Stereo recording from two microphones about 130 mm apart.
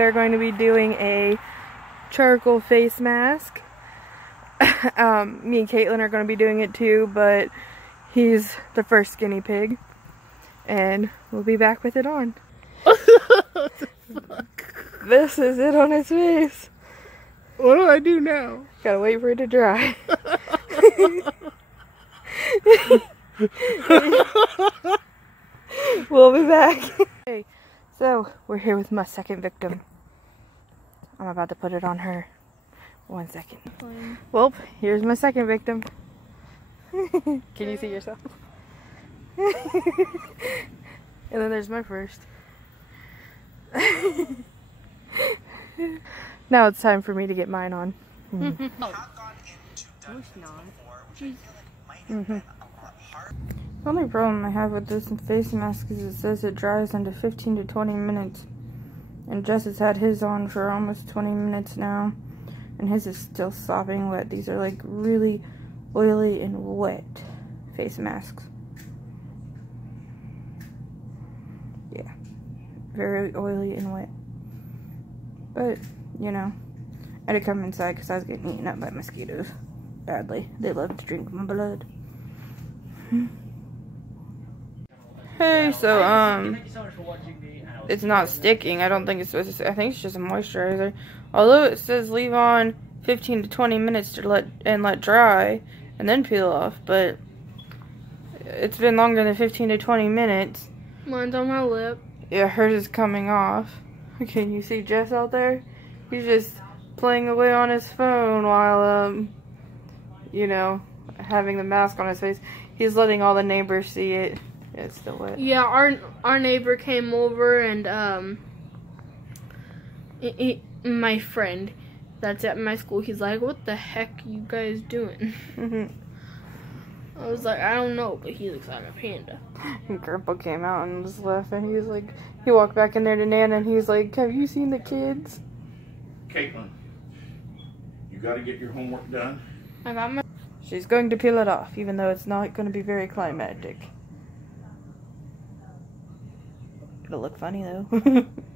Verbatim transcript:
They're going to be doing a charcoal face mask. um, me and Caitlin are going to be doing it too, but he's the first guinea pig. And we'll be back with it on. What the fuck? This is it on his face. What do I do now? Gotta wait for it to dry. We'll be back. Okay, so we're here with my second victim. I'm about to put it on her. One second. Fine. Well, here's my second victim. Can you see yourself? And then there's my first. Now it's time for me to get mine on. Mm. Oh. Mm-hmm. The only problem I have with this face mask is it says it dries under fifteen to twenty minutes. And Jess has had his on for almost twenty minutes now. And his is still sopping wet. These are like really oily and wet face masks. Yeah. Very oily and wet. But, you know, I had to come inside because I was getting eaten up by mosquitoes. Badly. They love to drink my blood. Hey, so, um, it's not sticking. I don't think it's supposed to, I think it's just a moisturizer. Although it says leave on fifteen to twenty minutes to let, and let dry, and then peel off, but it's been longer than fifteen to twenty minutes. Mine's on my lip. Yeah, hers is coming off. Can you see Jess out there? He's just playing away on his phone while, um, you know, having the mask on his face. He's letting all the neighbors see it. Yeah, it's still wet. Yeah, our our neighbor came over and, um, he, he, my friend that's at my school, he's like, what the heck are you guys doing? Mm-hmm. I was like, I don't know, but he looks like a panda. And Grandpa came out and was laughing. He was like, he walked back in there to Nana and he was like, have you seen the kids? Caitlin, you gotta get your homework done. I got my... She's going to peel it off, even though it's not going to be very climactic. It'll look funny though.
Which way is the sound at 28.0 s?
35° right (ahead or behind).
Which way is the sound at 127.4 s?
15° right (ahead or behind).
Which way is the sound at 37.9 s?
10° right (ahead or behind).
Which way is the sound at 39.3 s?
10° right (ahead or behind).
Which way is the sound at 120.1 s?
10° right (ahead or behind).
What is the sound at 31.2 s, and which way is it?
Speech, 20° right (ahead or behind).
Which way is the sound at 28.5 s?
20° right (ahead or behind).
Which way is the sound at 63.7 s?
25° right (ahead or behind).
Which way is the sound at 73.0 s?
20° right (ahead or behind).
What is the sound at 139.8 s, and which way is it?
Speech, 15° right (ahead or behind).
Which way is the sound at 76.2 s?
20° right (ahead or behind).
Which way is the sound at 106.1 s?
15° right (ahead or behind).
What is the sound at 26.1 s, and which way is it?
Speech, 15° left (ahead or behind).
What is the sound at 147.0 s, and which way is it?
Speech, 5° right (ahead or behind).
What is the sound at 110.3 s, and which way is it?
A woman's voice, 20° right (ahead or behind).